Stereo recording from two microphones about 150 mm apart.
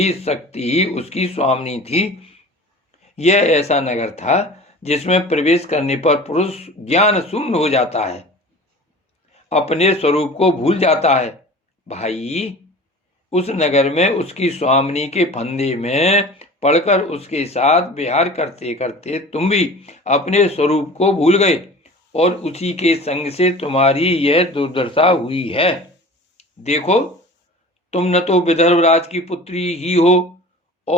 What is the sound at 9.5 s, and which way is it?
Speech, 45° left (ahead or behind).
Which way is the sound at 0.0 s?
45° left (ahead or behind).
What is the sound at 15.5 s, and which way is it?
Speech, 45° left (ahead or behind).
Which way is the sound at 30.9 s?
45° left (ahead or behind).